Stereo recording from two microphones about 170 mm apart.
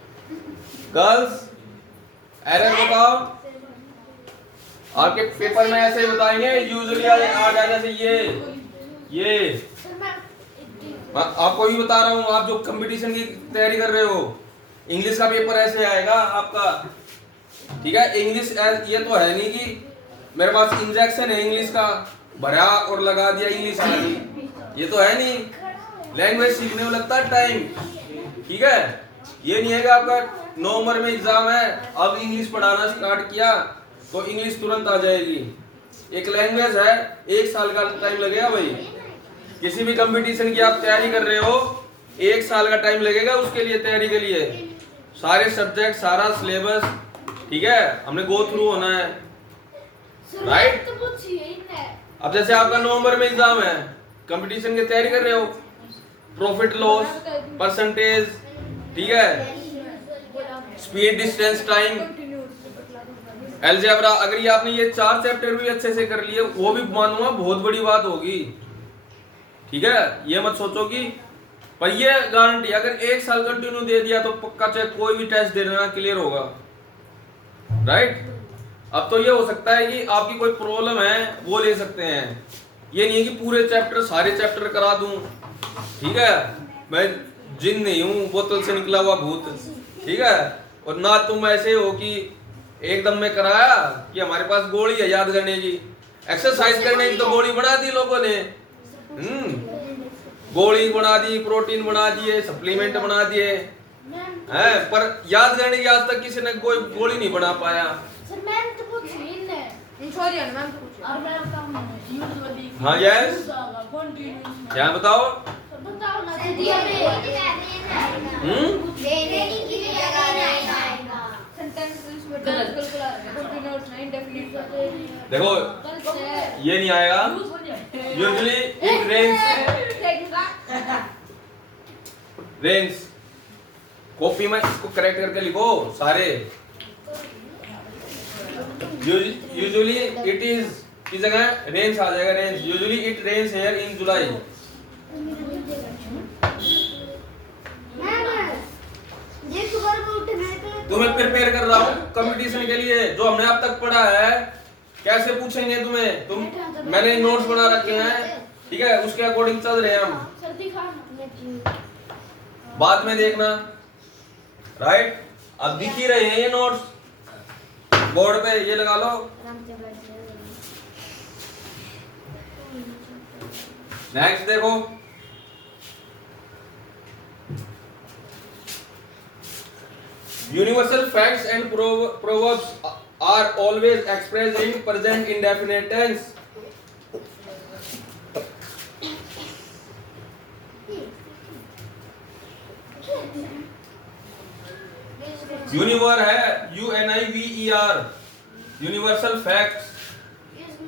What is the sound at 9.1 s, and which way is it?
Speech, 5° left (ahead or behind).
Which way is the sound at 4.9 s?
15° right (ahead or behind).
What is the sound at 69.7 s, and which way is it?
A man's voice, 10° left (ahead or behind).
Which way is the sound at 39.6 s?
15° left (ahead or behind).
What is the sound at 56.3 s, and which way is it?
A man's voice, 5° left (ahead or behind).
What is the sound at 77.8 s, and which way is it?
A man's voice, 10° left (ahead or behind).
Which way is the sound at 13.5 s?
20° left (ahead or behind).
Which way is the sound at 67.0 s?
10° left (ahead or behind).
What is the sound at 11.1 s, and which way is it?
A man's voice, 20° left (ahead or behind).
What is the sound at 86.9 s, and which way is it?
A man's voice, centre (ahead or behind).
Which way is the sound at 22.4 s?
20° left (ahead or behind).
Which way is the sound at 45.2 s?
5° left (ahead or behind).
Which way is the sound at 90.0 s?
5° right (ahead or behind).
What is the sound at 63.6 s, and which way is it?
A man's voice, centre (ahead or behind).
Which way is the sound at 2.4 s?
20° right (ahead or behind).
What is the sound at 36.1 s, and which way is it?
A man's voice, 25° left (ahead or behind).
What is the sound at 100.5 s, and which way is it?
A man's voice, 5° right (ahead or behind).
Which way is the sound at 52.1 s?
5° left (ahead or behind).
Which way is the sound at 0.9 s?
20° right (ahead or behind).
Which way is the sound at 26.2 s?
20° left (ahead or behind).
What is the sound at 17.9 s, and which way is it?
A man's voice, 25° left (ahead or behind).